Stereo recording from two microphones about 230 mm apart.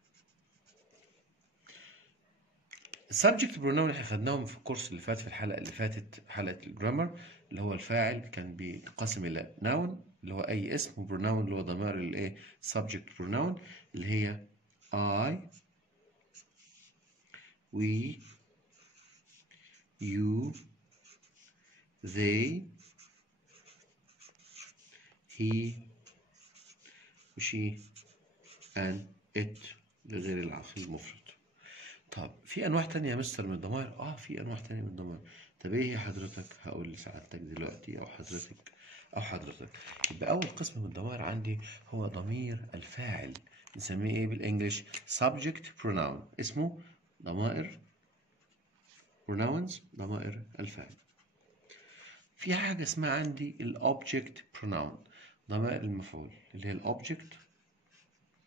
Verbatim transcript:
السبجكت بروناون اللي خدناهم في الكورس اللي فات، في الحلقه اللي فاتت حلقه الجرامر، اللي هو الفاعل كان بينقسم الى ناون اللي هو اي اسم، وبروناون اللي هو ضمائر الايه سبجكت بروناون اللي هي I we you they he she and it لغير العقل المفرد. طب في انواع تانية يا مستر من الضمائر؟ اه في انواع تانية من الضمائر. طب ايه هي حضرتك؟ هقول لسعادتك دلوقتي او حضرتك او حضرتك. يبقى اول قسم من الضمائر عندي هو ضمير الفاعل، نسميه ايه بالانجلش؟ subject pronoun، اسمه ضمائر pronouns، ضمائر الفاعل. في حاجة اسمها عندي الobject pronoun، ضمائر المفعول اللي هي الobject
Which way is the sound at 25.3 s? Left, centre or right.
Right.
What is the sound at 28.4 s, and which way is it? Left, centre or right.
Writing, right.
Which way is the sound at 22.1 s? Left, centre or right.
Right.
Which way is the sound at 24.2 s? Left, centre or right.
Right.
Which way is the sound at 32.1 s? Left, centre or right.
Right.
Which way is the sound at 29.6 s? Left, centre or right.
Right.